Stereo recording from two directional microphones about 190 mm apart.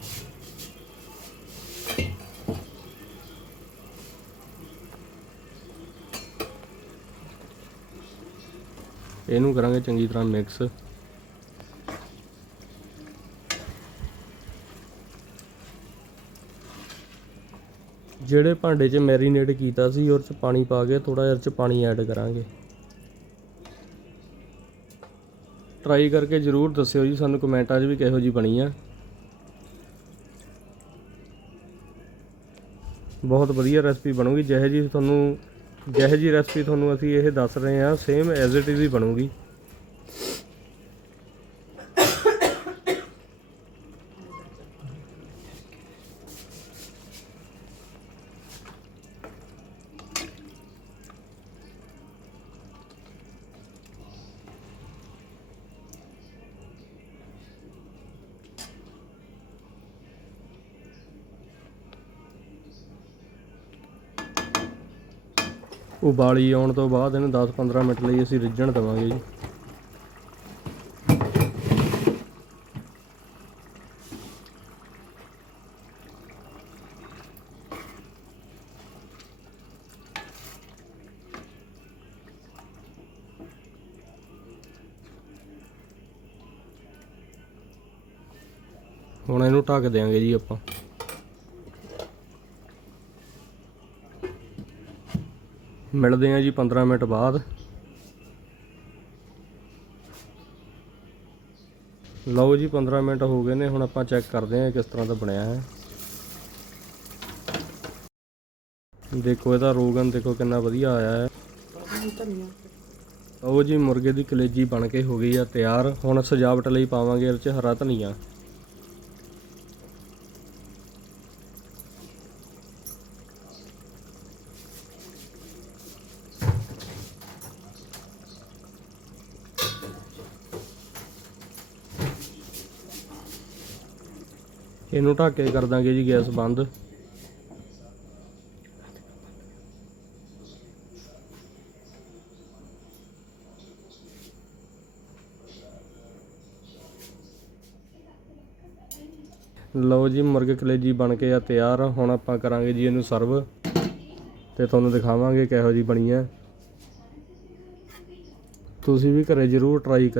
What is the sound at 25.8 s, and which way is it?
Speech, 10° right (ahead or behind).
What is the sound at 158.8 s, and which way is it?
Speech, 15° right (ahead or behind).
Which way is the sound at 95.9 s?
10° right (ahead or behind).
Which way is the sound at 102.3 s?
15° right (ahead or behind).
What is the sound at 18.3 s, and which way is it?
Speech, 15° right (ahead or behind).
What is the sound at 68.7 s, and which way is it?
Speech, 10° right (ahead or behind).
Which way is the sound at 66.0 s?
10° right (ahead or behind).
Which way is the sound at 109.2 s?
10° right (ahead or behind).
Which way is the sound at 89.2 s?
10° right (ahead or behind).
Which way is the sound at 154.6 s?
15° right (ahead or behind).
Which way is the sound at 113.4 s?
10° right (ahead or behind).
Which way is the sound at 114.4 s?
10° right (ahead or behind).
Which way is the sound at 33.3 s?
5° right (ahead or behind).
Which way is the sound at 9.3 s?
5° right (ahead or behind).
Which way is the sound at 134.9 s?
10° right (ahead or behind).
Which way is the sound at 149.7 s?
10° right (ahead or behind).